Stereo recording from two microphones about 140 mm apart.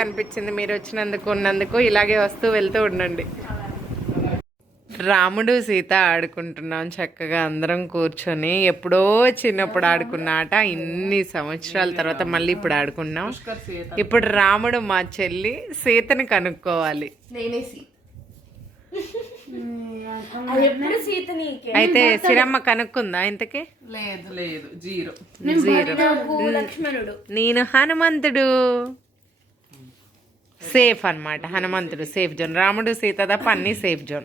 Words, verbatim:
అనిపించింది. మీరు వచ్చినందుకు ఉన్నందుకు ఇలాగే వస్తూ వెళ్తూ ఉండండి. రాముడు సీత ఆడుకుంటున్నాం చక్కగా అందరం కూర్చొని. ఎప్పుడో చిన్నప్పుడు ఆడుకున్న ఆట ఇన్ని సంవత్సరాల తర్వాత మళ్ళీ ఇప్పుడు ఆడుకున్నాం. ఇప్పుడు రాముడు మా చెల్లి, సీతని కనుక్కోవాలి. అయితే సిరమ్మ కనుక్కుందా ఇంతకి? లేదు లేదు, జీరో జీరో. నేను హనుమంతుడు సేఫ్ అన్నమాట. హనుమంతుడు సేఫ్ జోన్, రాముడు సీత తప్ప అన్ని సేఫ్ జోన్.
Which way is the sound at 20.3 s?
60° right (ahead or behind).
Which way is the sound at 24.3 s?
15° right (ahead or behind).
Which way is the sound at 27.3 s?
15° left (ahead or behind).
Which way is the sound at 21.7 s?
10° left (ahead or behind).